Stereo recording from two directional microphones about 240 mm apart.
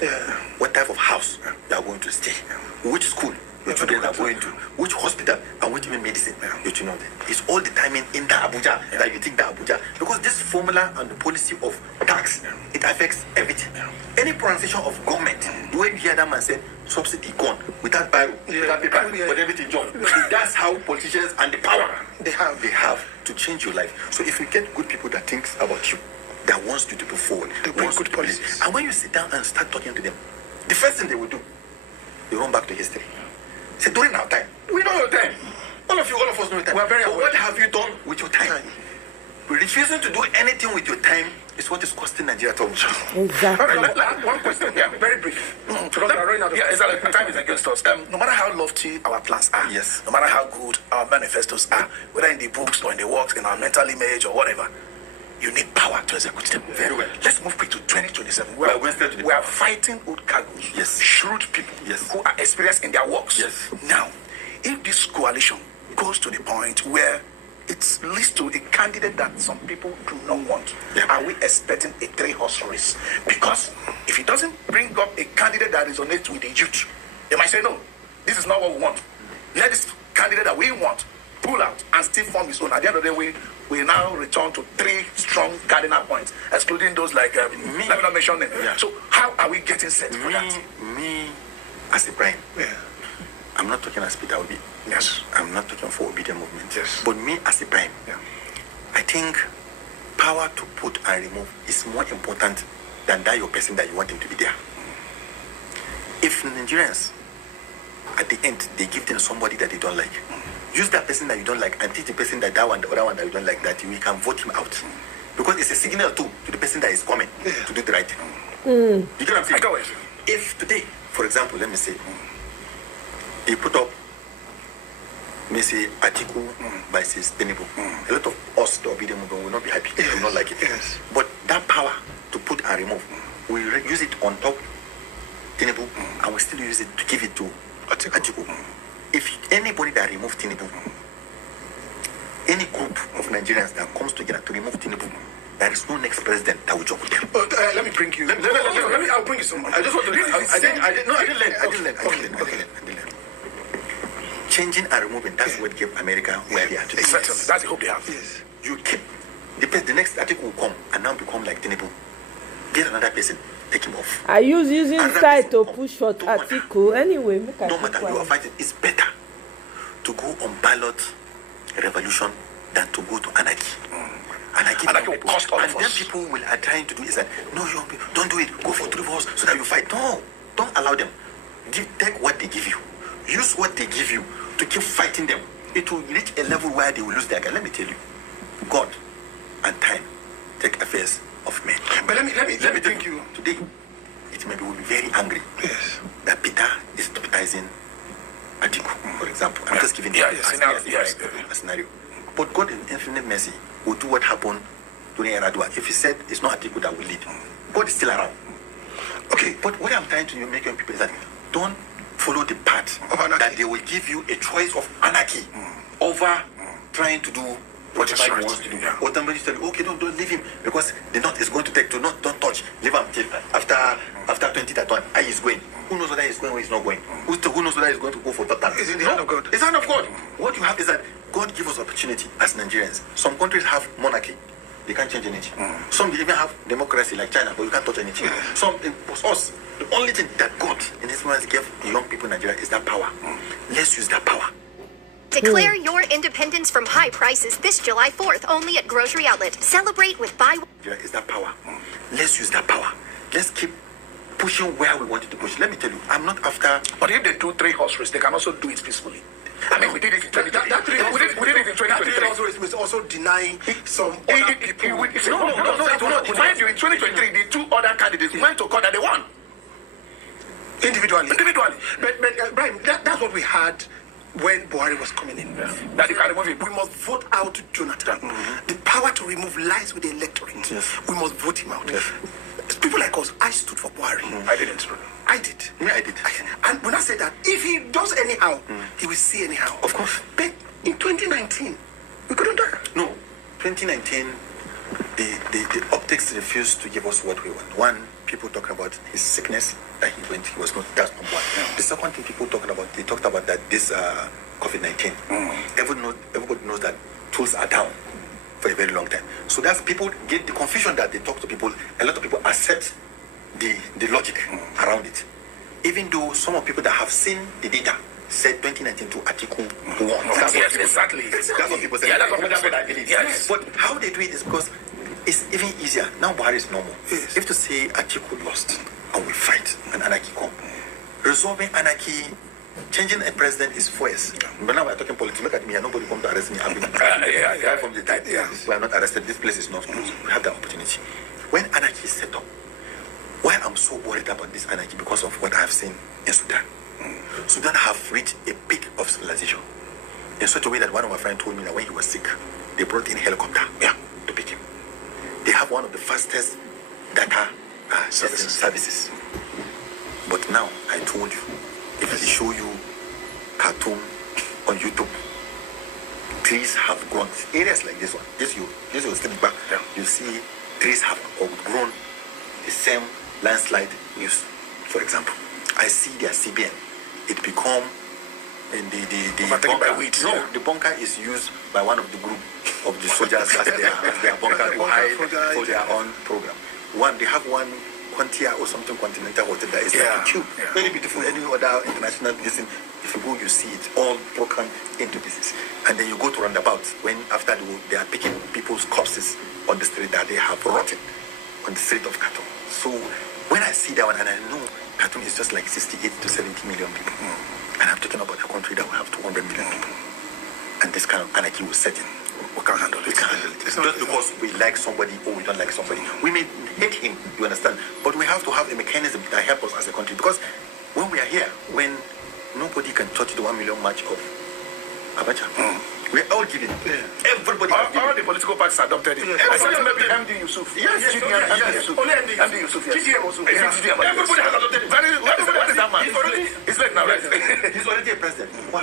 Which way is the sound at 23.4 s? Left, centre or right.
Right.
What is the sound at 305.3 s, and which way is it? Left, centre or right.
A man's voice, right.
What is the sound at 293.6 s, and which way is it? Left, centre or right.
Speech, right.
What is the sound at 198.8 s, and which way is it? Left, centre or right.
Speech, right.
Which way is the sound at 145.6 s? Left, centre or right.
Right.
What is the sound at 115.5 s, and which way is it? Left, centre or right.
Speech, right.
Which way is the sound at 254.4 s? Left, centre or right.
Right.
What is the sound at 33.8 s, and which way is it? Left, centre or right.
A man's voice, right.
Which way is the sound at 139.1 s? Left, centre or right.
Right.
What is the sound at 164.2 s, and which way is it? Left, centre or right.
Speech, centre.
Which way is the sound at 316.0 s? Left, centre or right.
Right.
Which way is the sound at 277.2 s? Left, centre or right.
Right.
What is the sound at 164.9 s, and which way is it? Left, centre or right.
Speech, right.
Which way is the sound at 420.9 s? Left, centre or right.
Right.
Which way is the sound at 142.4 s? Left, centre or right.
Right.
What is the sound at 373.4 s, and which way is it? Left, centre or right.
Speech, right.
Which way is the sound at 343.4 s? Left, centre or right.
Right.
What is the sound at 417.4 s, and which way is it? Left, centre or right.
Speech, right.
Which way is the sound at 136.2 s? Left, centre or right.
Right.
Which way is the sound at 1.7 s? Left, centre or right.
Right.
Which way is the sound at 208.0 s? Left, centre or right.
Right.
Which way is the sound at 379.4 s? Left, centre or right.
Right.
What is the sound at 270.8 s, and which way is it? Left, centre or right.
Speech, right.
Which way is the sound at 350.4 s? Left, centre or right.
Right.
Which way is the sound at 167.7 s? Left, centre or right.
Right.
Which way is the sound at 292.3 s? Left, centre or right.
Right.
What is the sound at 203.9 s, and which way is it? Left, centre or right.
Speech, right.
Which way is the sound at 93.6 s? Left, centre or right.
Right.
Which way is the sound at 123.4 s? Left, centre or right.
Right.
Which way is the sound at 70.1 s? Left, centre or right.
Right.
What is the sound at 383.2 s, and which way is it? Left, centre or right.
Speech, right.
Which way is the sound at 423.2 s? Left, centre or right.
Right.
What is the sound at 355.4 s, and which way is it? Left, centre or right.
Speech, right.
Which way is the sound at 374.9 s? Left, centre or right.
Right.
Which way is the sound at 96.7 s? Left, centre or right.
Right.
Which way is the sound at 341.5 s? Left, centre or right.
Right.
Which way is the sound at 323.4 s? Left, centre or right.
Right.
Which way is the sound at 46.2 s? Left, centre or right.
Right.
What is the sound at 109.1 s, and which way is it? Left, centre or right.
Speech, right.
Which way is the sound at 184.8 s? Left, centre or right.
Right.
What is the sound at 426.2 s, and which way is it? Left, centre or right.
Speech, right.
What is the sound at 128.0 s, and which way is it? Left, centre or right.
A man's voice, right.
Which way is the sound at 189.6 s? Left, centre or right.
Right.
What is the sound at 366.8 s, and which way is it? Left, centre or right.
Speech, right.